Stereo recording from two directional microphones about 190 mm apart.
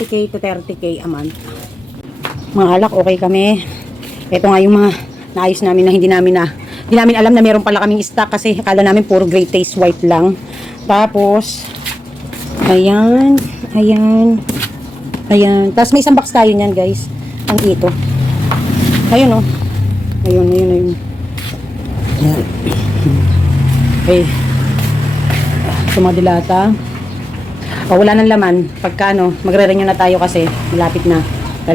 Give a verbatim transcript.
K to thirty K a month. Mga alak, okay kami. Ito nga yung mga naayos namin na hindi namin na hindi namin alam na meron pala kaming stock kasi akala namin puro Great Taste White lang. Tapos ayan, ayan, ayan. Tapos may isang box tayo niyan, guys. Ang ito. Ayun, oh. Ayun, ayun, ayun. Ayan. Okay. Ito mga dilata. O, wala nang laman. Pagka, ano, magre-renew na tayo kasi malapit na.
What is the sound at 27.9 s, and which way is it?
Speech, 5° left (ahead or behind).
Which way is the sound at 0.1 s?
20° left (ahead or behind).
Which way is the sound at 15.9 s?
15° right (ahead or behind).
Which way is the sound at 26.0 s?
5° right (ahead or behind).